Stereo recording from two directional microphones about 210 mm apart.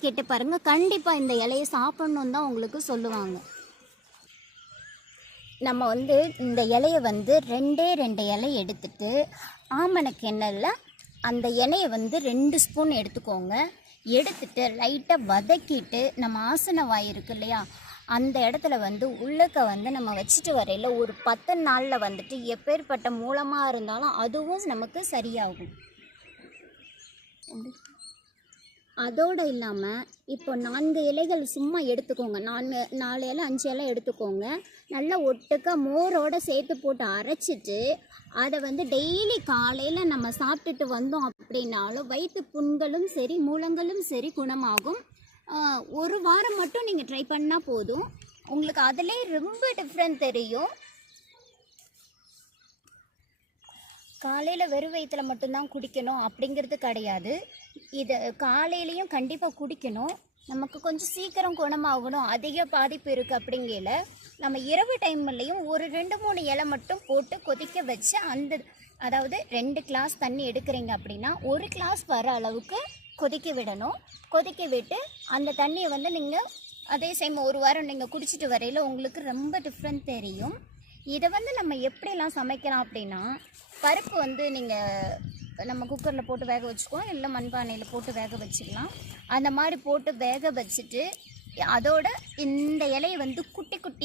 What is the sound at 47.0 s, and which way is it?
Speech, 35° right (ahead or behind).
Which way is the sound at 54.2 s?
30° right (ahead or behind).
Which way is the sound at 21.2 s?
15° left (ahead or behind).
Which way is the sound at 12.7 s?
45° left (ahead or behind).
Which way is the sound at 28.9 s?
20° right (ahead or behind).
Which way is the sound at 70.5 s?
35° right (ahead or behind).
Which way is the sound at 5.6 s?
20° left (ahead or behind).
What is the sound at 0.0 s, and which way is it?
Speech, 15° right (ahead or behind).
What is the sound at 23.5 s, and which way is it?
A woman's voice, 20° right (ahead or behind).